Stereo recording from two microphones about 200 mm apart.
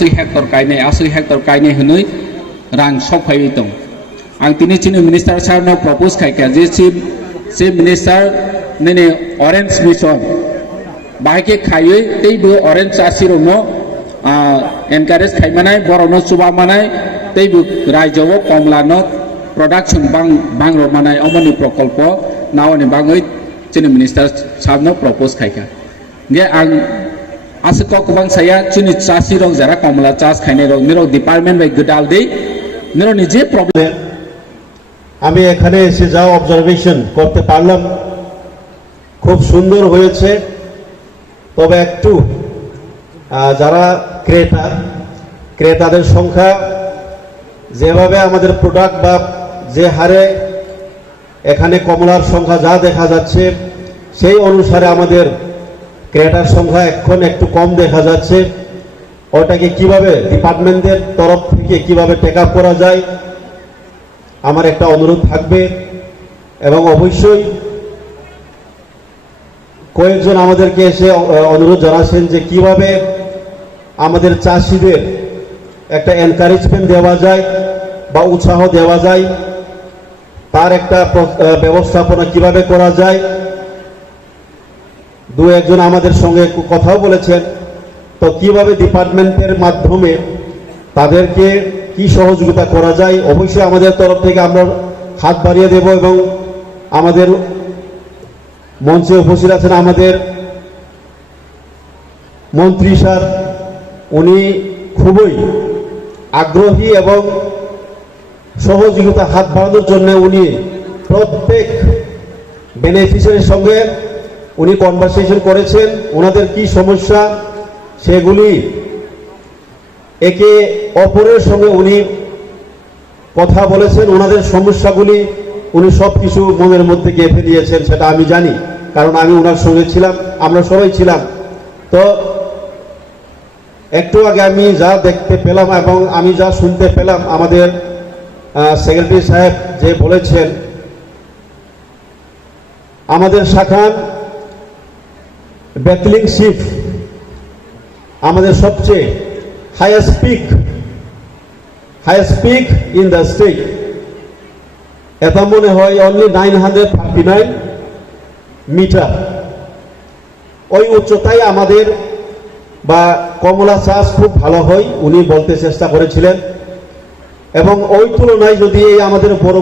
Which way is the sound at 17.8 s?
60° left (ahead or behind).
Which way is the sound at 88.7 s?
15° left (ahead or behind).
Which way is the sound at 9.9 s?
55° left (ahead or behind).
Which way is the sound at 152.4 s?
15° left (ahead or behind).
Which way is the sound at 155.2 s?
15° left (ahead or behind).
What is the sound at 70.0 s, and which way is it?
A man's voice, 15° left (ahead or behind).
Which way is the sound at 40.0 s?
15° left (ahead or behind).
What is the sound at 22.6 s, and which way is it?
A man's voice, 80° left.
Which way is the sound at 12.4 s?
45° left (ahead or behind).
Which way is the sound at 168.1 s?
15° left (ahead or behind).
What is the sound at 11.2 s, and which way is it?
A man's voice, 70° left (ahead or behind).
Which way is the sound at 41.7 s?
15° left (ahead or behind).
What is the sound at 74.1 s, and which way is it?
A man's voice, 15° left (ahead or behind).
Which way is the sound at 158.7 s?
15° left (ahead or behind).